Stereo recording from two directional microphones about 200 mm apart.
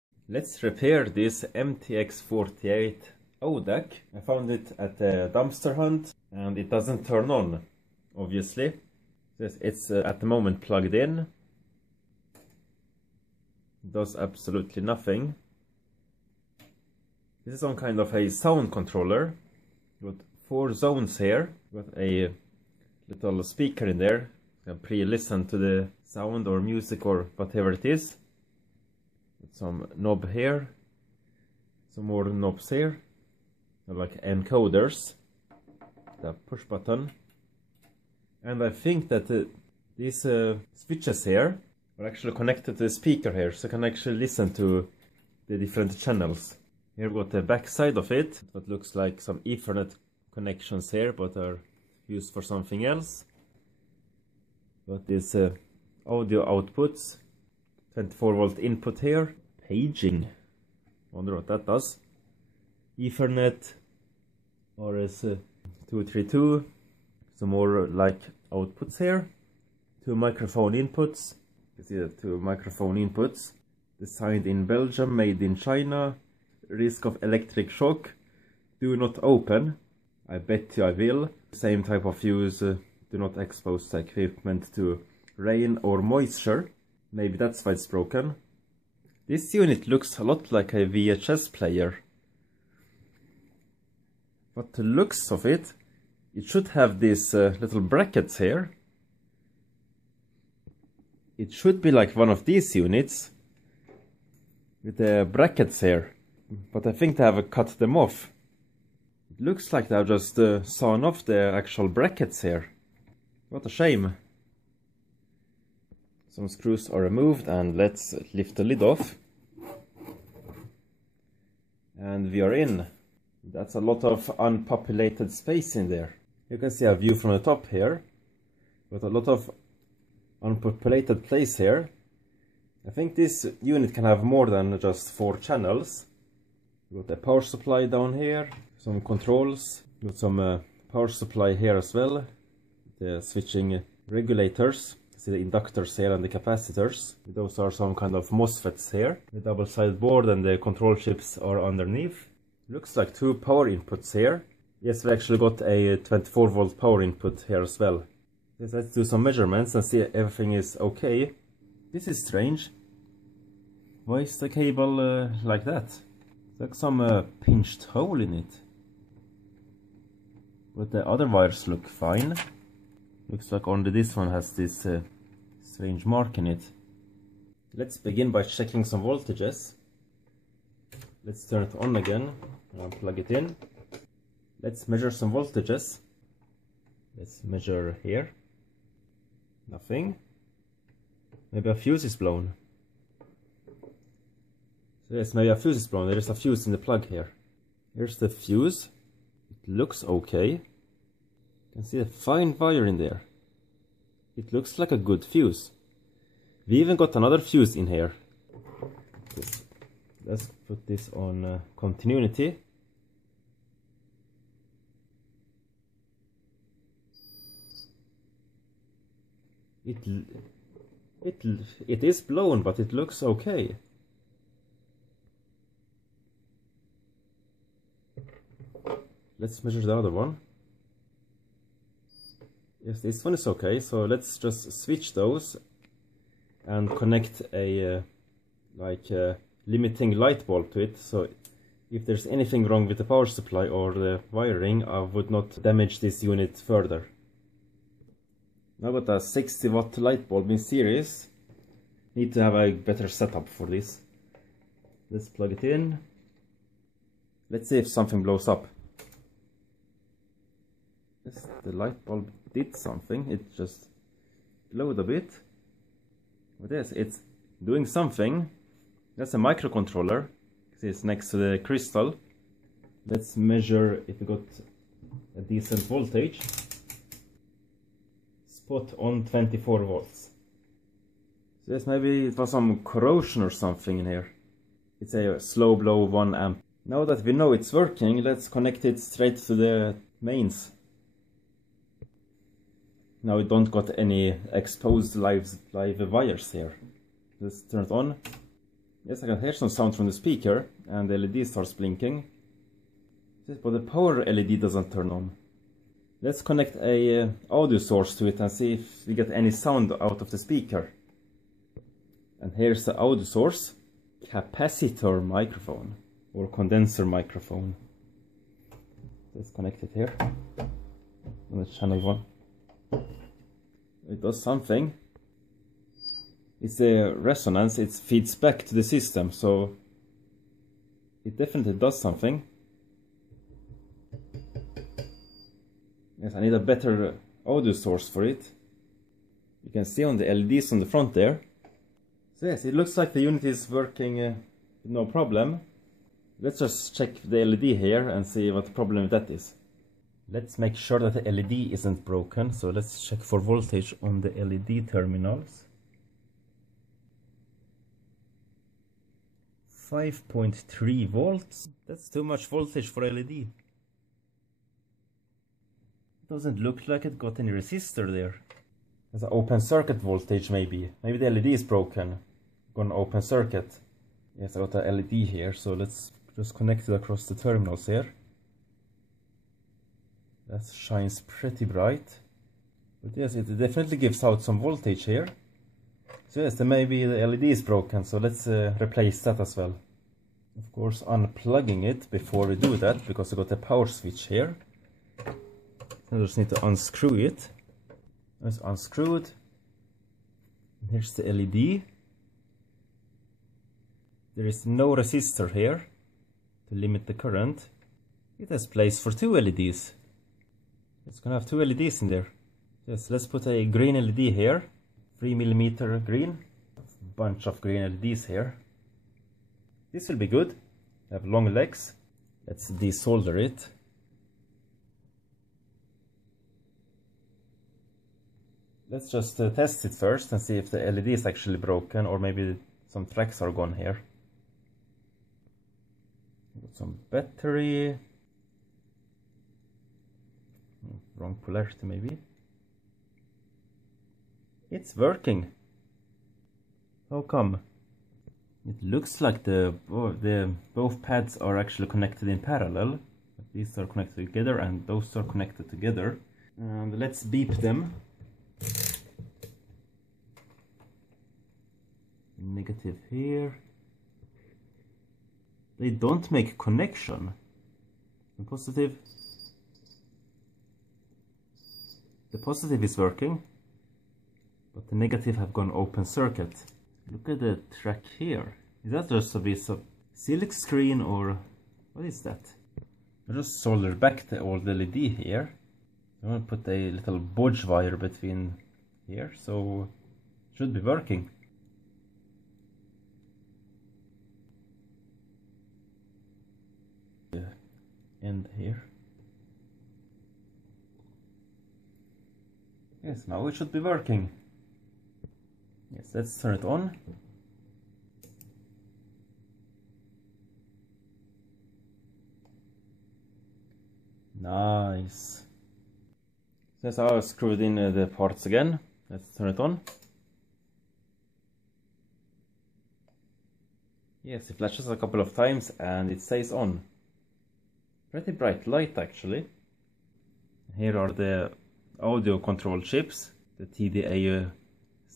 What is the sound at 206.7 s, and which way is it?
Speech, 25° left (ahead or behind).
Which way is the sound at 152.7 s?
20° right (ahead or behind).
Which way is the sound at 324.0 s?
25° left (ahead or behind).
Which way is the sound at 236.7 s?
25° left (ahead or behind).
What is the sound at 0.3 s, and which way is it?
Speech, 5° right (ahead or behind).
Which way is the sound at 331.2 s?
30° left (ahead or behind).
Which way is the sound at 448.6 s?
15° left (ahead or behind).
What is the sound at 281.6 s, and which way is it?
A man's voice, 20° left (ahead or behind).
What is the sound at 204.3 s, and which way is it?
Speech, 25° left (ahead or behind).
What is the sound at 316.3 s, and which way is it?
Speech, 40° left (ahead or behind).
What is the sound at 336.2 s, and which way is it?
Speech, 25° left (ahead or behind).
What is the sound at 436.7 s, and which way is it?
Speech, 10° right (ahead or behind).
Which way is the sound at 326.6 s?
35° left (ahead or behind).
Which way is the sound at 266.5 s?
10° right (ahead or behind).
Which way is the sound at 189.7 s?
35° left (ahead or behind).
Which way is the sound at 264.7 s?
15° left (ahead or behind).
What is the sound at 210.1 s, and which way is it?
Speech, 40° left (ahead or behind).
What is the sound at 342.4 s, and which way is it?
Speech, 20° left (ahead or behind).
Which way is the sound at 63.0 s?
40° right (ahead or behind).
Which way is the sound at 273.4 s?
40° left (ahead or behind).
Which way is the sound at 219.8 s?
25° left (ahead or behind).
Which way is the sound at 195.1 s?
25° left (ahead or behind).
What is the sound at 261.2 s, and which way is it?
Speech, 15° left (ahead or behind).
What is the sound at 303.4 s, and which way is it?
Speech, 25° left (ahead or behind).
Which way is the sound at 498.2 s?
30° right (ahead or behind).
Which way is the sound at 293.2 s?
25° left (ahead or behind).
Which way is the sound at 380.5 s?
15° right (ahead or behind).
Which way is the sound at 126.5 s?
20° right (ahead or behind).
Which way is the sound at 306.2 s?
25° left (ahead or behind).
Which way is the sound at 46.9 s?
Centre (ahead or behind).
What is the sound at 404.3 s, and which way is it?
Speech, 30° left (ahead or behind).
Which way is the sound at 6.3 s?
Centre (ahead or behind).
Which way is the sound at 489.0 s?
10° left (ahead or behind).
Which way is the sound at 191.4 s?
40° left (ahead or behind).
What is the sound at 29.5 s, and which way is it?
Speech, centre (ahead or behind).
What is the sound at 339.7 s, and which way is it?
Speech, 35° left (ahead or behind).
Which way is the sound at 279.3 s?
40° left (ahead or behind).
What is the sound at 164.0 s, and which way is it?
A man's voice, 25° left (ahead or behind).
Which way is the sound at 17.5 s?
10° right (ahead or behind).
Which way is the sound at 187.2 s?
40° left (ahead or behind).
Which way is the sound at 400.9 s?
25° left (ahead or behind).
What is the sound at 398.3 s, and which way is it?
Speech, 15° left (ahead or behind).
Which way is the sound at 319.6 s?
30° left (ahead or behind).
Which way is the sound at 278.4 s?
40° left (ahead or behind).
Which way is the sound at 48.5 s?
30° right (ahead or behind).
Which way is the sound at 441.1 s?
10° right (ahead or behind).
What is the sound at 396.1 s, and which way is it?
Speech, 40° right (ahead or behind).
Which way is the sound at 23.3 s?
5° left (ahead or behind).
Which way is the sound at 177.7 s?
20° left (ahead or behind).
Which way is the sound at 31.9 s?
20° right (ahead or behind).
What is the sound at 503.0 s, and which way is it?
Speech, 15° right (ahead or behind).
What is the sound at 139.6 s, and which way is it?
Speech, 30° right (ahead or behind).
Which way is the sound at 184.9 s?
15° left (ahead or behind).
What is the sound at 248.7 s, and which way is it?
Speech, 15° left (ahead or behind).